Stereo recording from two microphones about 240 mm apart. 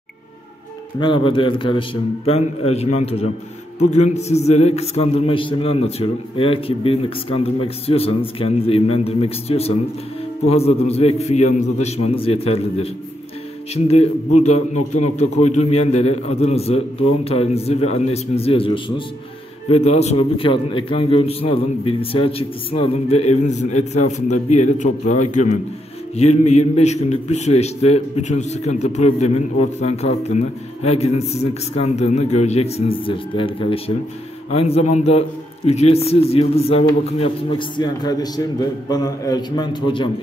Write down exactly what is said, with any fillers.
Merhaba değerli kardeşlerim, ben Ercüment Hocam. Bugün sizlere kıskandırma işlemini anlatıyorum. Eğer ki birini kıskandırmak istiyorsanız, kendinizi imrendirmek istiyorsanız bu hazırladığımız vekfi yanınıza taşımanız yeterlidir. Şimdi burada nokta nokta koyduğum yerlere adınızı, doğum tarihinizi ve anne isminizi yazıyorsunuz. Ve daha sonra bu kağıdın ekran görüntüsünü alın, bilgisayar çıktısını alın ve evinizin etrafında bir yere toprağa gömün. yirmi yirmi beş günlük bir süreçte bütün sıkıntı, problemin ortadan kalktığını, herkesin sizin kıskandığını göreceksinizdir değerli kardeşlerim. Aynı zamanda ücretsiz yıldız zarfa bakımı yaptırmak isteyen kardeşlerim de bana Ercüment Hocam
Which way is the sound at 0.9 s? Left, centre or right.
Centre.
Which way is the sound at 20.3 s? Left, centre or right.
Left.